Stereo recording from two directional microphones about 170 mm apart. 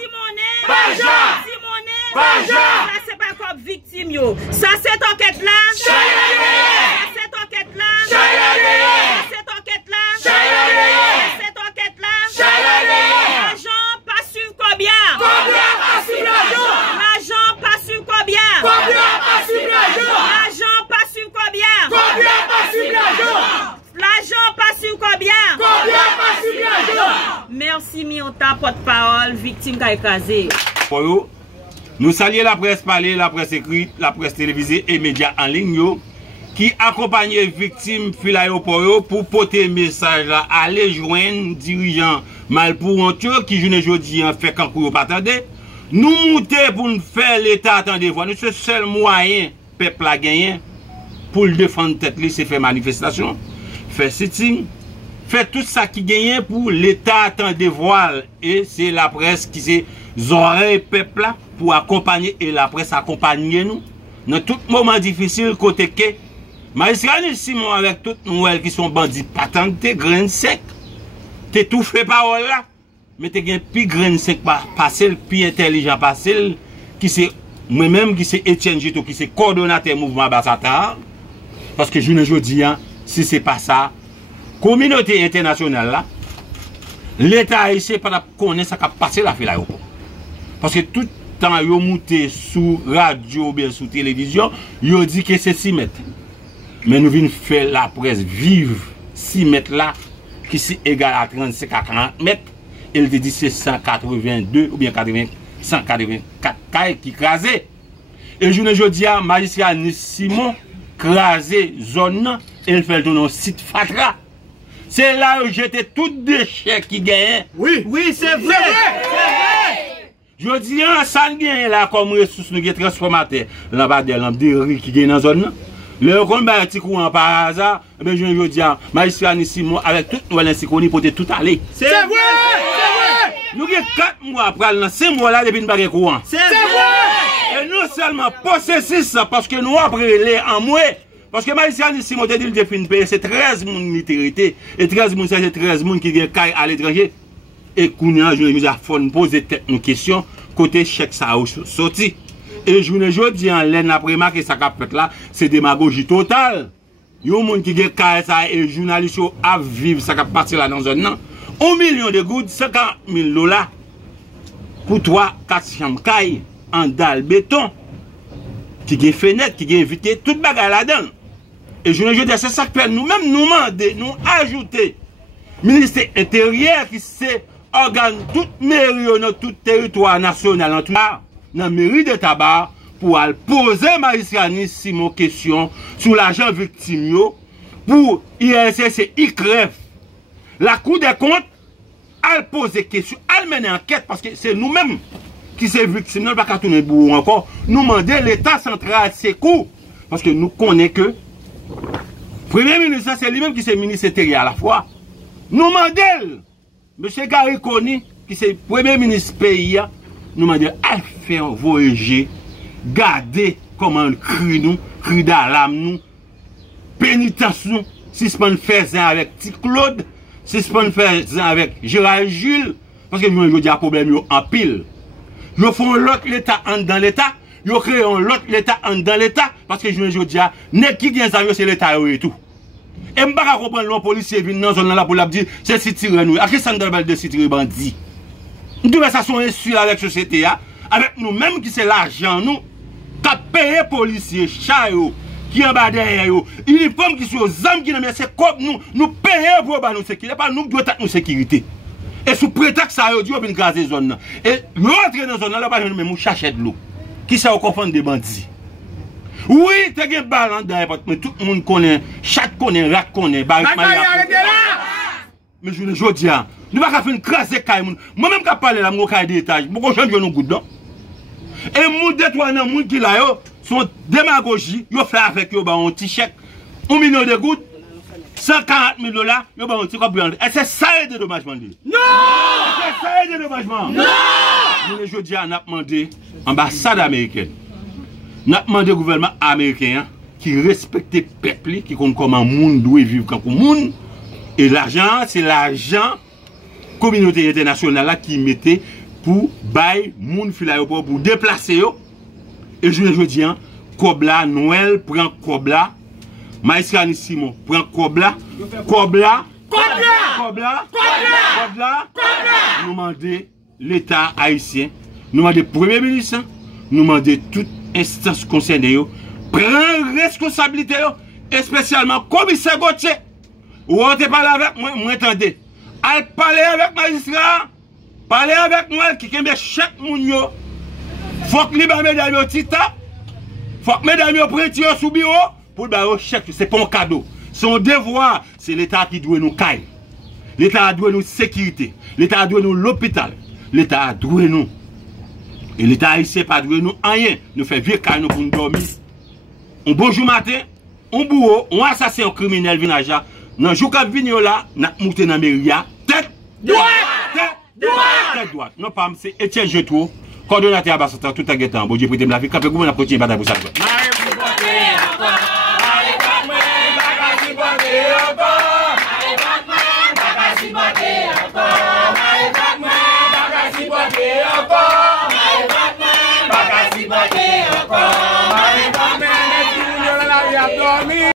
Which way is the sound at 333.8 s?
10° left (ahead or behind).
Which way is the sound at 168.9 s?
5° left (ahead or behind).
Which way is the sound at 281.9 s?
15° right (ahead or behind).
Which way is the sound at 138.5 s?
5° left (ahead or behind).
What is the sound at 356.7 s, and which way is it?
Speech, 10° right (ahead or behind).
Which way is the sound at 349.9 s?
10° left (ahead or behind).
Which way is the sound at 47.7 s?
5° left (ahead or behind).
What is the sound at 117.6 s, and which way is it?
Speech, 5° right (ahead or behind).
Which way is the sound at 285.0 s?
10° left (ahead or behind).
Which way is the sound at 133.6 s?
5° left (ahead or behind).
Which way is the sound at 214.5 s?
10° left (ahead or behind).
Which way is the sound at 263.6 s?
10° right (ahead or behind).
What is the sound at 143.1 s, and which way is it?
A man's voice, 10° left (ahead or behind).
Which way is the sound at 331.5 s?
10° left (ahead or behind).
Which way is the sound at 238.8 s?
5° left (ahead or behind).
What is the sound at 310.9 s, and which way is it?
Speech, 10° right (ahead or behind).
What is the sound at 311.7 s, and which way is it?
A man's voice, 10° left (ahead or behind).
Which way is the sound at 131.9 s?
5° right (ahead or behind).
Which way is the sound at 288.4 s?
5° left (ahead or behind).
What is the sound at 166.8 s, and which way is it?
Speech, 5° left (ahead or behind).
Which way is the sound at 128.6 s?
10° left (ahead or behind).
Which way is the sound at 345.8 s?
5° left (ahead or behind).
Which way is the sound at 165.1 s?
5° left (ahead or behind).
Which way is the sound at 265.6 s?
5° left (ahead or behind).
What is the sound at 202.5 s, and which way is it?
Speech, 10° left (ahead or behind).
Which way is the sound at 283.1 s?
5° left (ahead or behind).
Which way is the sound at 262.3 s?
5° left (ahead or behind).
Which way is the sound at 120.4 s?
5° left (ahead or behind).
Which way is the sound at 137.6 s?
5° left (ahead or behind).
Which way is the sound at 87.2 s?
5° left (ahead or behind).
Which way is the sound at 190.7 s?
10° left (ahead or behind).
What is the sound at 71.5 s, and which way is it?
A man's voice, centre (ahead or behind).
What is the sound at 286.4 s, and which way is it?
A man's voice, 10° left (ahead or behind).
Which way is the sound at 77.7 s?
5° left (ahead or behind).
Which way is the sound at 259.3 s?
5° left (ahead or behind).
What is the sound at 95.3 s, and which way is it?
A man's voice, 5° left (ahead or behind).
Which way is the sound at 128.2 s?
Centre (ahead or behind).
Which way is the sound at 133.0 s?
10° right (ahead or behind).